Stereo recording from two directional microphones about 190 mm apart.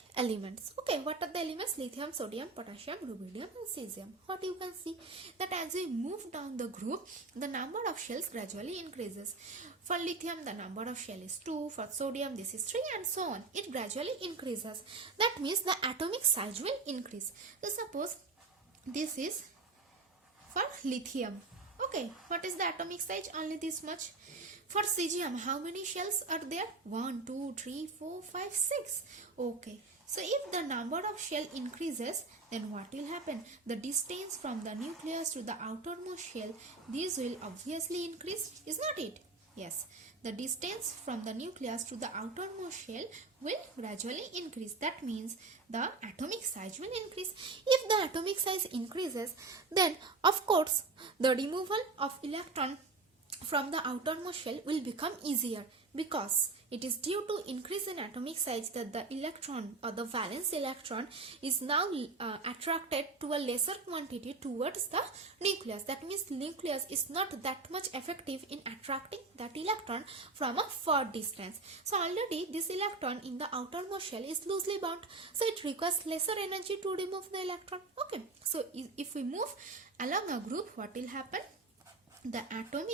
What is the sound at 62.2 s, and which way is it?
A woman's voice, 30° right (ahead or behind).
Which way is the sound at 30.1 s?
40° right (ahead or behind).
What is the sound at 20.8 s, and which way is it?
A woman's voice, 45° right (ahead or behind).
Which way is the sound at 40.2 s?
40° right (ahead or behind).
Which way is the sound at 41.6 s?
40° right (ahead or behind).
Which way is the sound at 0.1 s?
30° right (ahead or behind).